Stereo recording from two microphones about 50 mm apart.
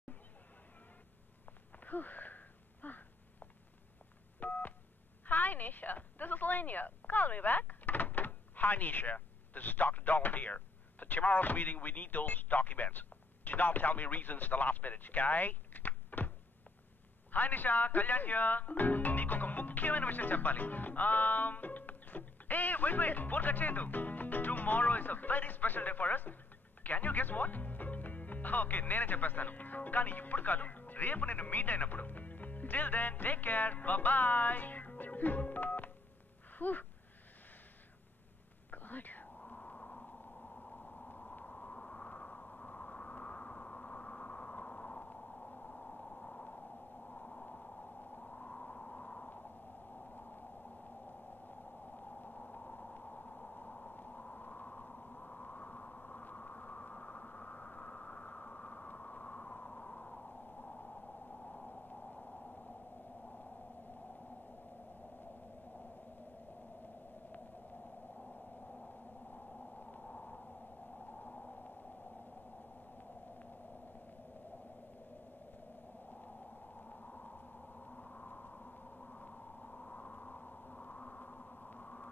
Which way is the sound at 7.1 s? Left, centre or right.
Left.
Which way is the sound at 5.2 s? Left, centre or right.
Left.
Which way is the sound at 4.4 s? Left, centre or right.
Left.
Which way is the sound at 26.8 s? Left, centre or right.
Left.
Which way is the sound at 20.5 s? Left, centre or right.
Left.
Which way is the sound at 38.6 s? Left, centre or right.
Left.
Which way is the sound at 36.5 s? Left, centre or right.
Left.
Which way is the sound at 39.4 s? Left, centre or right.
Left.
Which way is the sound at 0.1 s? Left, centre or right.
Left.